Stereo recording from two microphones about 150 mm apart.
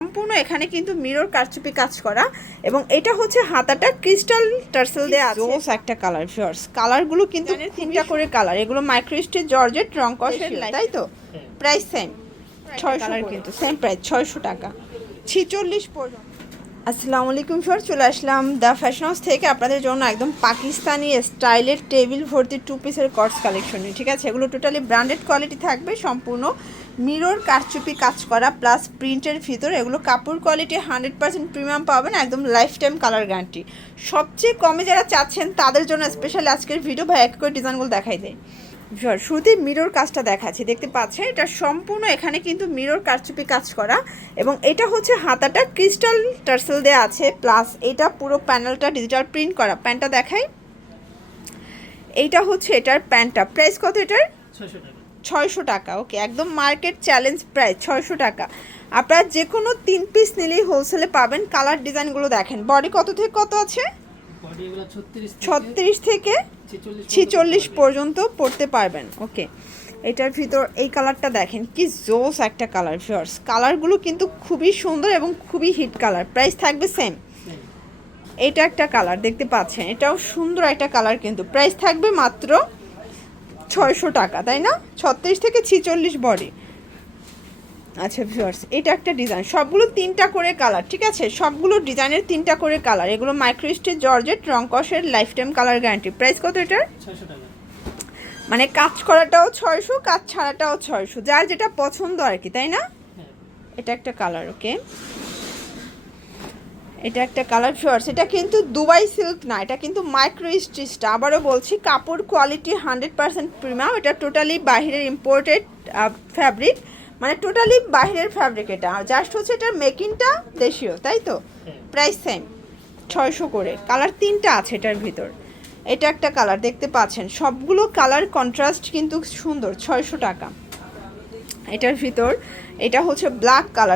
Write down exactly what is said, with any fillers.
সম্পূর্ণ এখানে কিন্তু মিরর কারচুপি কাজ করা এবং এটা হচ্ছে হাতাটা ক্রিস্টাল টার্সেল দেয়া আছে। জোস একটা কালার ভিউয়ার্স, কালারগুলো কিন্তু তিনটা করে কালার, এগুলো মাইক্রোস্টেজ জর্জেট রং কষের, তাই তো? প্রাইস সেম ছয়শো, কিন্তু সেম প্রাইস ছয়শো টাকা ছিচল্লিশ পর্যন্ত। আসসালামু আলাইকুম ভিউয়ার্স, চলে আসলাম দ্য ফ্যাশন হাউস থেকে আপনাদের জন্য একদম পাকিস্তানি স্টাইলের টেবিল ভর্তি টু পিসের কটস কালেকশন, ঠিক আছে? এগুলো টোটালি ব্র্যান্ডেড কোয়ালিটি থাকবে, সম্পূর্ণ মিরর কারচুপি কাজ করা প্লাস প্রিন্টের ভিতর। এগুলো কাপড় কোয়ালিটি হান্ড্রেড পার্সেন্ট প্রিমিয়াম পাবেন, একদম লাইফ টাইম কালার গ্যারান্টি। সবচেয়ে কমে যারা চাচ্ছেন তাদের জন্য স্পেশালি আজকের ভিডিও, ভাই এক করে ডিজাইনগুলো দেখাই দেয়। শুরুতে মিরর কাজটা দেখাচ্ছি, দেখতে পাচ্ছেন এটা সম্পূর্ণ এখানে কিন্তু মিরর কারচুপি কাজ করা এবং এটা হচ্ছে হাতাটা ক্রিস্টাল টার্সেল দেওয়া আছে প্লাস এটা পুরো প্যানেলটা ডিজিটাল প্রিন্ট করা। প্যান্টটা দেখাই, এইটা হচ্ছে এটার প্যান্টটা। প্রাইস কত এটার? ছয়শো টাকা। ওকে, একদম মার্কেট চ্যালেঞ্জ প্রাইস ছয়শো টাকা। আপনারা যে কোনো তিন পিস নিলেই হোলসেলে পাবেন। কালার ডিজাইনগুলো দেখেন, বডি কত থেকে কত আছে? ছত্রিশ থেকে ছিচল্লিশ পর্যন্ত পড়তে পারবেন। ওকে, এটার ভিতর এই কালারটা দেখেন, কি জোস একটা কালার ভিউয়ার্স। কালারগুলো কিন্তু খুবই সুন্দর এবং খুবই হিট কালার। প্রাইস থাকবে সেম। এটা একটা কালার দেখতে পাচ্ছেন, এটাও সুন্দর একটা কালার, কিন্তু প্রাইস থাকবে মাত্র ছয়শো টাকা, তাই না? ছত্রিশ থেকে ছিচল্লিশ বডি। আচ্ছা ভিউয়ার্স, এটা একটা ডিজাইন, সবগুলো তিনটা করে কালার, ঠিক আছে? সবগুলো ডিজাইনের তিনটা করে কালার। এগুলো মাইক্রোস্টেজ জর্জেট রং কষের life time colour guarantee. Price কত এটার? ছয়শো টাকা। মানে কাজ করাটাও ছয়শো, কাজ ছাড়াটাও ছয়শো, যার যেটা পছন্দ আর কি, তাই না? এটা একটা কালার। ওকে, এটা একটা কালার ভিউয়ার্স। এটা কিন্তু দুবাই সিল্ক না, এটা কিন্তু মাইক্রো স্টিচটা। আবারও বলছি, কাপড় কোয়ালিটি হান্ড্রেড পার্সেন্ট প্রিমিয়াম। এটা টোটালি বাহিরের ইম্পোর্টেড ফ্যাব্রিক, মানে টোটালি বাহিরের ফ্যাব্রিক। এটা জাস্ট হচ্ছে এটার মেকিংটা দেশীয়, তাই তো? প্রাইস সেম ছয়শো করে। কালার তিনটা আছে এটার ভিতর। এটা একটা কালার দেখতে পাচ্ছেন, সবগুলো কালার কন্ট্রাস্ট কিন্তু সুন্দর, ছয়শো টাকা এটার ভিতর। এটা হচ্ছে ব্ল্যাক কালার।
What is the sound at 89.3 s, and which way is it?
A woman's voice, 15° left (ahead or behind).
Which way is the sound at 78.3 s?
5° left (ahead or behind).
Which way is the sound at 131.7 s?
5° left (ahead or behind).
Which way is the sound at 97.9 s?
15° left (ahead or behind).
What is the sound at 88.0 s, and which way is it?
A woman's voice, 20° left (ahead or behind).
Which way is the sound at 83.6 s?
15° left (ahead or behind).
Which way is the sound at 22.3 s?
5° left (ahead or behind).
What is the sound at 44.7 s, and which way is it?
A woman's voice, 15° left (ahead or behind).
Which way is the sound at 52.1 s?
10° left (ahead or behind).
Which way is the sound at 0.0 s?
10° left (ahead or behind).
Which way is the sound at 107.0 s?
10° left (ahead or behind).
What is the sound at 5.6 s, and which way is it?
A woman's voice, centre (ahead or behind).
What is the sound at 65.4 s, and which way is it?
A woman's voice, 15° left (ahead or behind).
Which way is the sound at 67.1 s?
10° left (ahead or behind).